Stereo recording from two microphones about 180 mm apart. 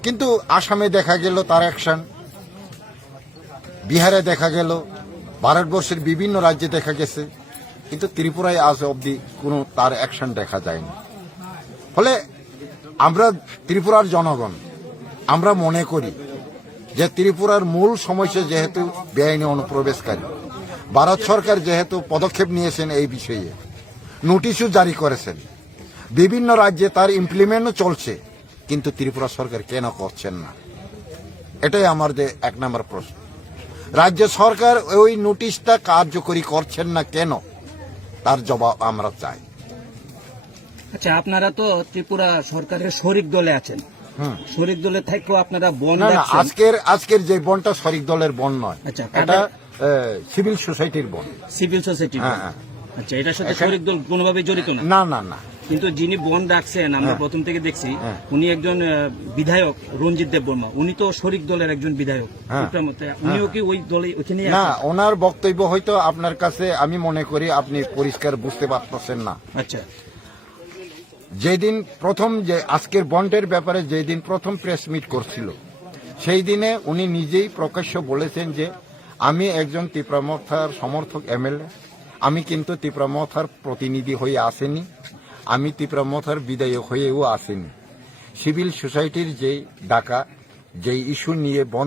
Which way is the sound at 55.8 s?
75° right (ahead or behind).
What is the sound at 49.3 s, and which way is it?
A man's voice, 5° right (ahead or behind).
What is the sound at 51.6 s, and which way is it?
A man's voice, 65° right (ahead or behind).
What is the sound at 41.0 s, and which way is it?
Speech, 60° right (ahead or behind).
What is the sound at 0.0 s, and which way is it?
A man's voice, centre (ahead or behind).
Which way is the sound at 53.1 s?
70° right (ahead or behind).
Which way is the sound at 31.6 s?
Centre (ahead or behind).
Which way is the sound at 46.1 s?
Centre (ahead or behind).